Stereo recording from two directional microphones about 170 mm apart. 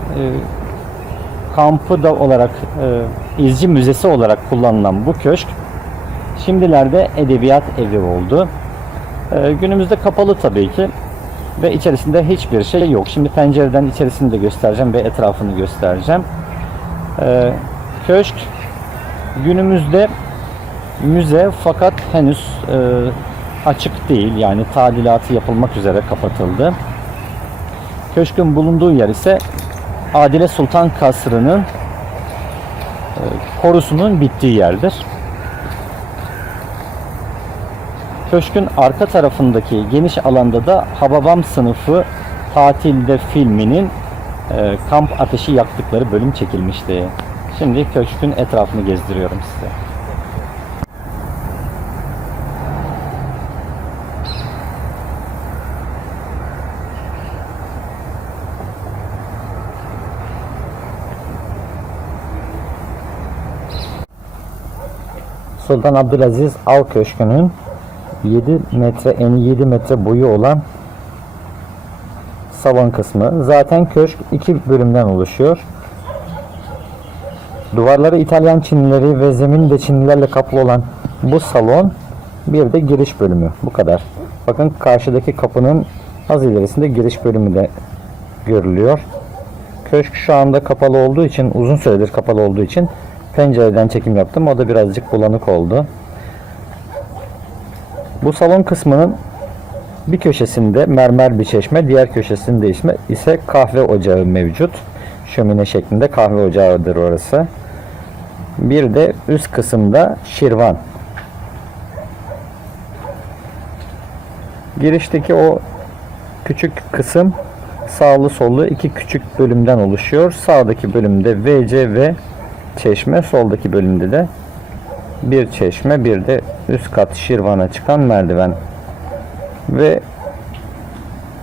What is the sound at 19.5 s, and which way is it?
Speech, 5° right (ahead or behind).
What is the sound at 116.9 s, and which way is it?
Speech, 5° right (ahead or behind).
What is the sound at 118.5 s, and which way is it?
Speech, 10° right (ahead or behind).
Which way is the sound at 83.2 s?
20° right (ahead or behind).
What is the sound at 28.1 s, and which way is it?
Speech, 5° right (ahead or behind).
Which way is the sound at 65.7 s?
10° right (ahead or behind).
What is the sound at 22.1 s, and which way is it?
Speech, 5° right (ahead or behind).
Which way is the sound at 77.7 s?
15° right (ahead or behind).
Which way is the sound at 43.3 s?
35° left (ahead or behind).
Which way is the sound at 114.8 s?
15° right (ahead or behind).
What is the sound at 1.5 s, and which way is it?
Speech, 5° right (ahead or behind).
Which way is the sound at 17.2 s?
5° right (ahead or behind).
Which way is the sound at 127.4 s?
Centre (ahead or behind).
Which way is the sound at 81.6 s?
15° left (ahead or behind).